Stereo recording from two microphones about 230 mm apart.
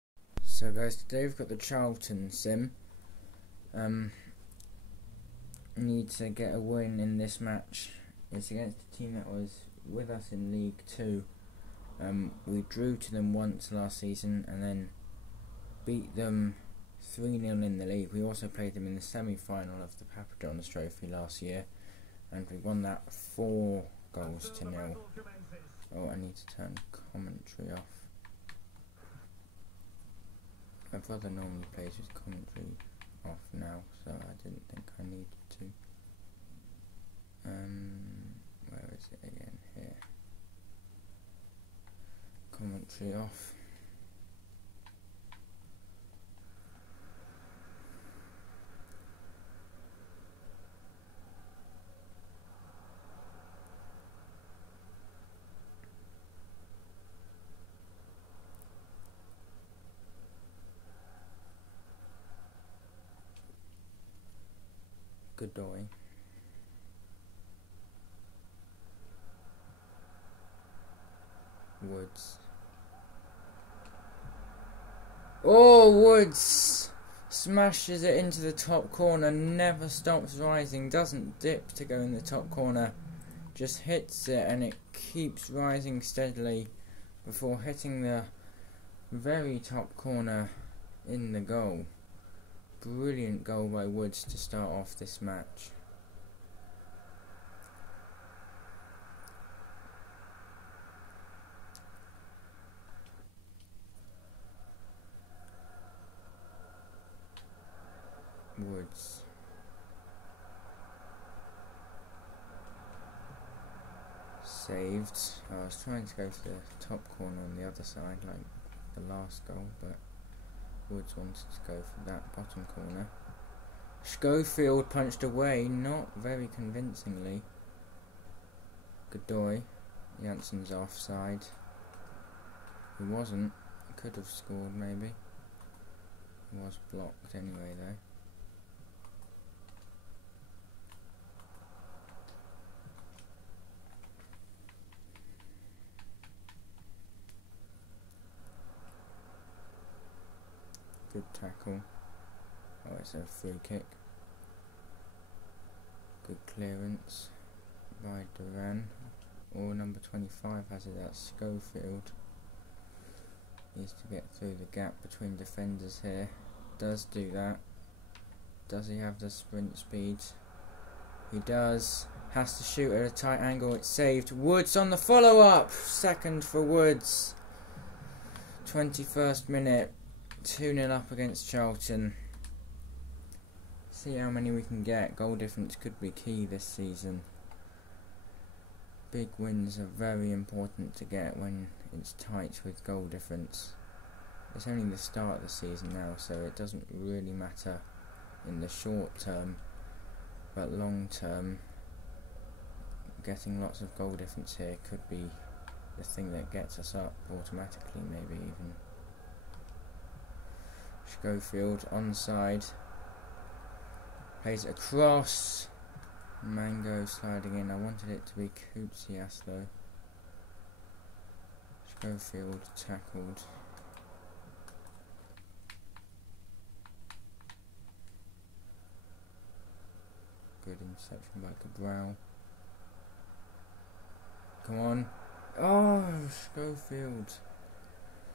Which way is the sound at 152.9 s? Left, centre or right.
Left.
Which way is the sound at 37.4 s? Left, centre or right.
Left.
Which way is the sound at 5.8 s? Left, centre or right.
Left.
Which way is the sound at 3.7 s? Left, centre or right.
Left.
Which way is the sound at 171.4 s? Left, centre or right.
Left.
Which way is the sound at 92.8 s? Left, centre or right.
Left.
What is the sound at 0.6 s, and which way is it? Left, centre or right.
Speech, left.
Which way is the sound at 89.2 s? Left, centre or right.
Left.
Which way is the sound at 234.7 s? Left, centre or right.
Left.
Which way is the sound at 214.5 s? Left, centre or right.
Left.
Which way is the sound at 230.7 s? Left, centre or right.
Left.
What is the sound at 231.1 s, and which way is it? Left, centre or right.
Speech, left.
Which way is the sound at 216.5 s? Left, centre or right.
Left.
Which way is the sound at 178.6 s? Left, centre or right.
Left.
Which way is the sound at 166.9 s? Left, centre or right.
Left.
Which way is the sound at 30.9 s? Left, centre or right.
Left.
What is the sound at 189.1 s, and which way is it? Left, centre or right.
Speech, left.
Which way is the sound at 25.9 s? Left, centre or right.
Left.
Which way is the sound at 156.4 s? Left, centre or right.
Left.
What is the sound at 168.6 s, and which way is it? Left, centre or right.
Speech, left.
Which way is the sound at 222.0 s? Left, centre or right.
Left.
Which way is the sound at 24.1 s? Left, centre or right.
Left.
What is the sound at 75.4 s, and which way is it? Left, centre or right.
Speech, left.